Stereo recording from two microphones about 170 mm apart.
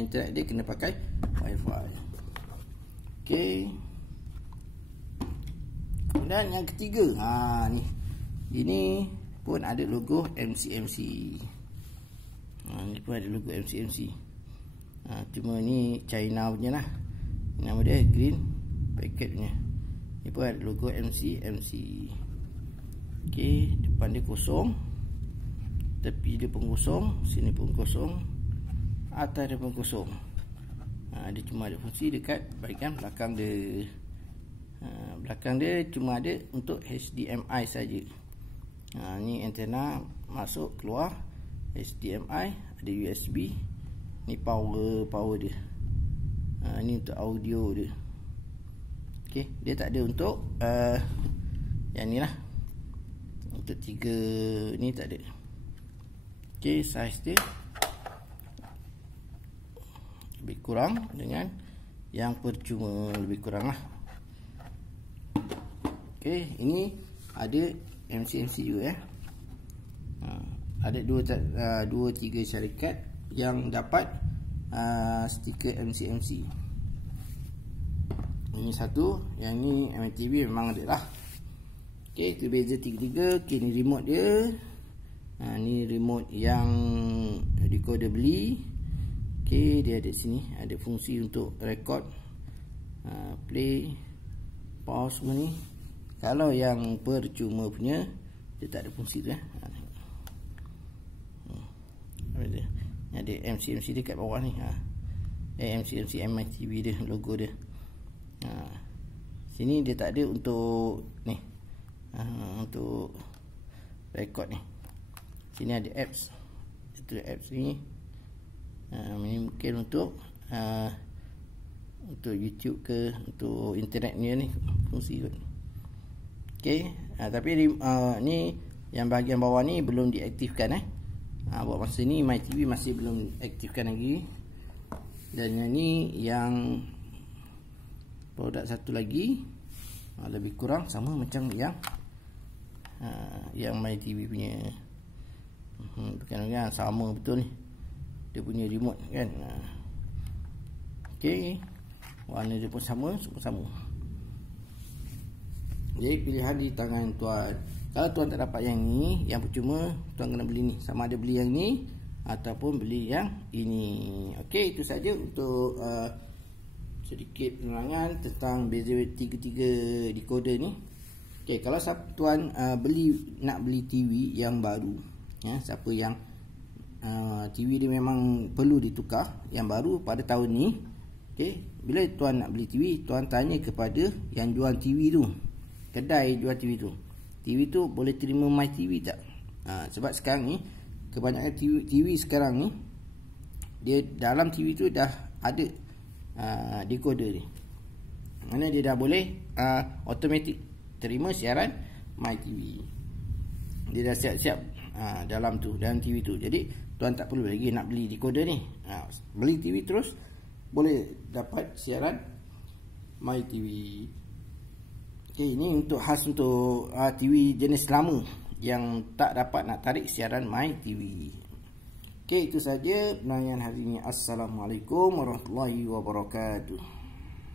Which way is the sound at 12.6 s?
10° left (ahead or behind).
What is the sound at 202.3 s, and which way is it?
Speech, 25° left (ahead or behind).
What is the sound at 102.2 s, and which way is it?
Speech, 5° left (ahead or behind).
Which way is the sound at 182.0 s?
15° left (ahead or behind).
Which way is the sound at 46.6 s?
5° left (ahead or behind).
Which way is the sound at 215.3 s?
20° left (ahead or behind).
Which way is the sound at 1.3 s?
15° left (ahead or behind).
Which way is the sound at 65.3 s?
10° right (ahead or behind).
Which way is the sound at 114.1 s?
10° left (ahead or behind).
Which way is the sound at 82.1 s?
30° left (ahead or behind).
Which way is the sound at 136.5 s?
10° left (ahead or behind).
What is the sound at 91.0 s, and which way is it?
Speech, 10° left (ahead or behind).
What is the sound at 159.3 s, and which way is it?
Speech, 10° left (ahead or behind).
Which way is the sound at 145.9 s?
5° left (ahead or behind).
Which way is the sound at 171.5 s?
25° left (ahead or behind).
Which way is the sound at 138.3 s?
15° left (ahead or behind).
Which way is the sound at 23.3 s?
10° left (ahead or behind).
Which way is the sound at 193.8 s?
20° left (ahead or behind).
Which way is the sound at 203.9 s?
15° left (ahead or behind).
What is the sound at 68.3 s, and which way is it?
Speech, 20° left (ahead or behind).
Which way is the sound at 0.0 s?
15° left (ahead or behind).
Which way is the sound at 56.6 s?
10° left (ahead or behind).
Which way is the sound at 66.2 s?
10° left (ahead or behind).